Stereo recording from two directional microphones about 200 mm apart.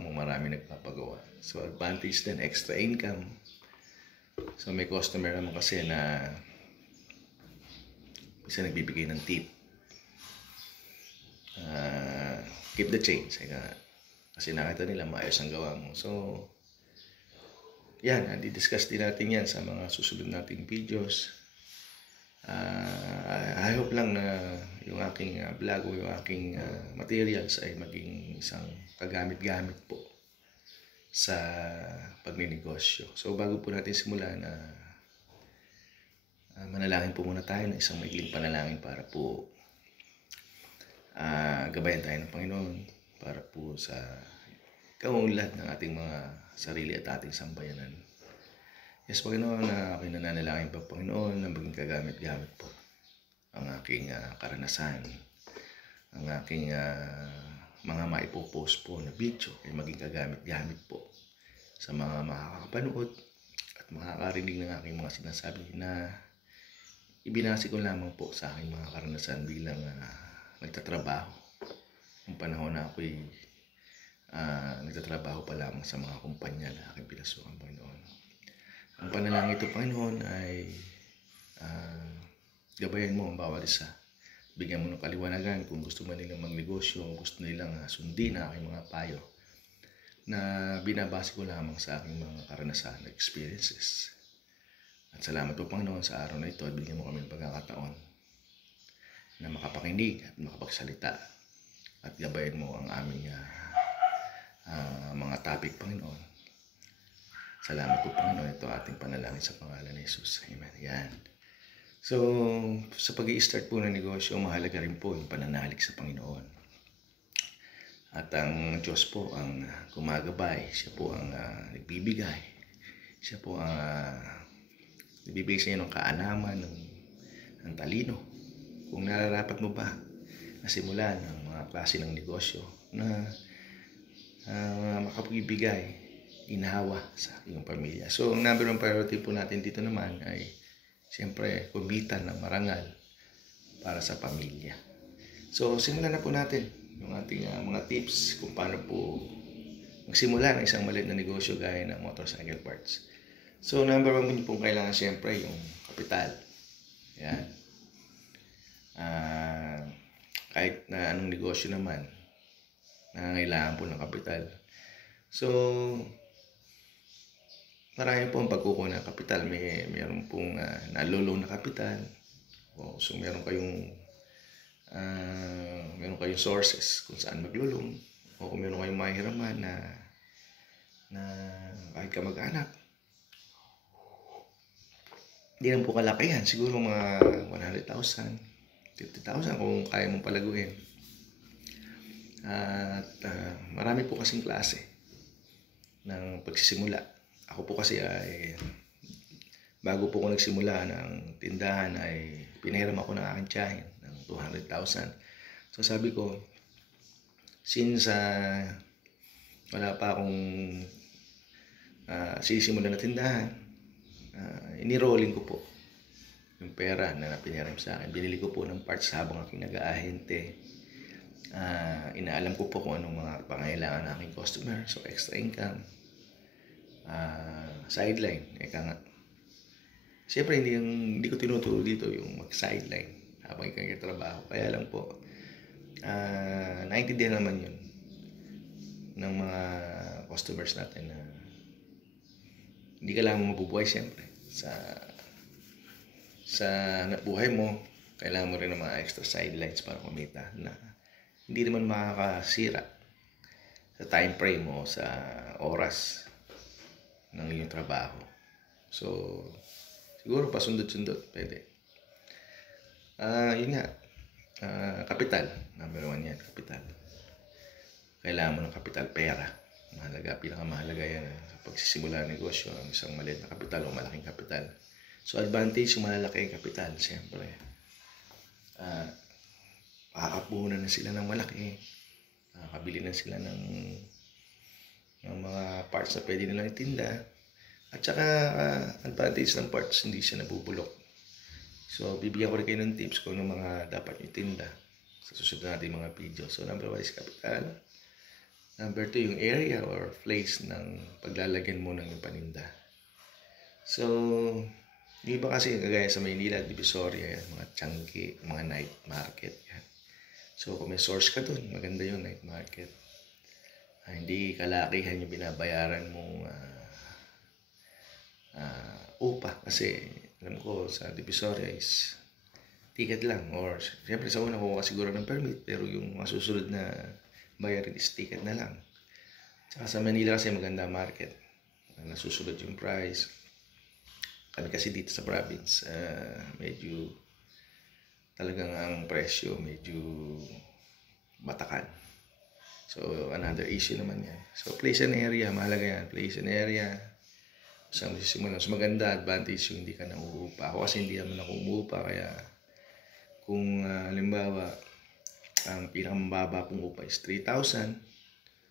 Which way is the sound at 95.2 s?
20° right (ahead or behind).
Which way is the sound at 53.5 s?
20° right (ahead or behind).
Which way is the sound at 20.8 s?
20° right (ahead or behind).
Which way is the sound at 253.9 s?
15° right (ahead or behind).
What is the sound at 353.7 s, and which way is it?
Mantra, 20° right (ahead or behind).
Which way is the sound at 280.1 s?
20° right (ahead or behind).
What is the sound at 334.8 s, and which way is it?
Speech, 20° right (ahead or behind).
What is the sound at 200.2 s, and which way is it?
Speech, 20° right (ahead or behind).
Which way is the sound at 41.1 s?
20° right (ahead or behind).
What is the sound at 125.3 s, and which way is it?
Speech, 20° right (ahead or behind).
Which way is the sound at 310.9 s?
20° right (ahead or behind).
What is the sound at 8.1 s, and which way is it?
Speech, 20° right (ahead or behind).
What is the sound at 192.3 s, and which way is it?
Speech, 15° right (ahead or behind).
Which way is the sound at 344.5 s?
20° right (ahead or behind).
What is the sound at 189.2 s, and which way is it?
Speech, 20° right (ahead or behind).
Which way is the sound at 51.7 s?
20° right (ahead or behind).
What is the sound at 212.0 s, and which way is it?
Speech, 20° right (ahead or behind).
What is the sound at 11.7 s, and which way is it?
Speech, 20° right (ahead or behind).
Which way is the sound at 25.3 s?
15° right (ahead or behind).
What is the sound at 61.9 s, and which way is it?
Speech, 20° right (ahead or behind).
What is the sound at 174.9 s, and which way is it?
Speech, 15° right (ahead or behind).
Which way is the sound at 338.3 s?
15° right (ahead or behind).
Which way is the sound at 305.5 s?
20° right (ahead or behind).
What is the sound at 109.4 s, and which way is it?
Speech, 20° right (ahead or behind).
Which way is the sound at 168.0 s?
20° right (ahead or behind).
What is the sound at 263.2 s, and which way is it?
Speech, 15° right (ahead or behind).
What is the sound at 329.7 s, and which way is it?
Speech, 20° right (ahead or behind).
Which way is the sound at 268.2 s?
15° right (ahead or behind).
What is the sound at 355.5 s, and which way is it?
Speech, 20° right (ahead or behind).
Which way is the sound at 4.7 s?
20° right (ahead or behind).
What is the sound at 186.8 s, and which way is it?
Speech, 10° right (ahead or behind).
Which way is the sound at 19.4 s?
35° left (ahead or behind).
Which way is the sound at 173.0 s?
15° right (ahead or behind).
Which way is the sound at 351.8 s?
15° right (ahead or behind).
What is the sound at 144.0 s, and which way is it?
Speech, 20° right (ahead or behind).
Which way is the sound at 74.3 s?
15° right (ahead or behind).